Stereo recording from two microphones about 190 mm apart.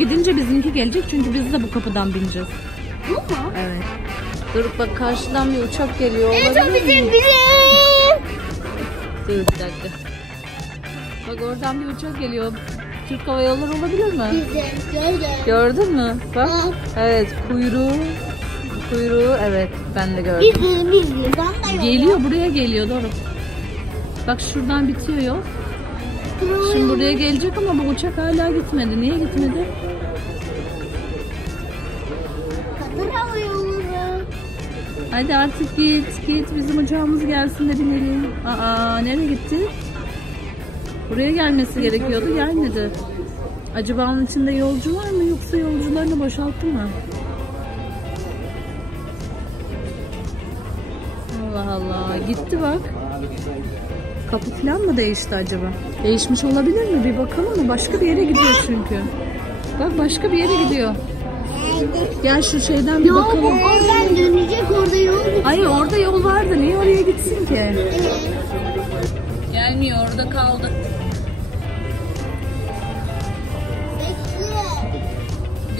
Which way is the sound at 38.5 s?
15° right (ahead or behind).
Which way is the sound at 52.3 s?
5° right (ahead or behind).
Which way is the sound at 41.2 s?
10° right (ahead or behind).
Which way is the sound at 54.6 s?
15° right (ahead or behind).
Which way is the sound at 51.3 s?
10° right (ahead or behind).